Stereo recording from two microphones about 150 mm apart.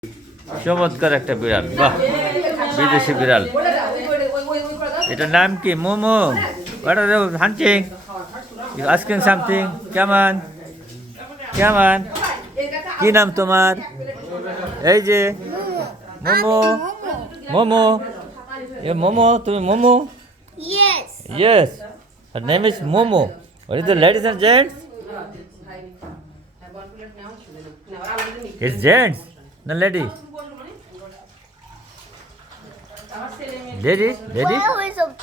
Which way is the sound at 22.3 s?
35° right (ahead or behind).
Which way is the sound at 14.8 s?
25° right (ahead or behind).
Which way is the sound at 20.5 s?
40° right (ahead or behind).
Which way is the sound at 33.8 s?
15° right (ahead or behind).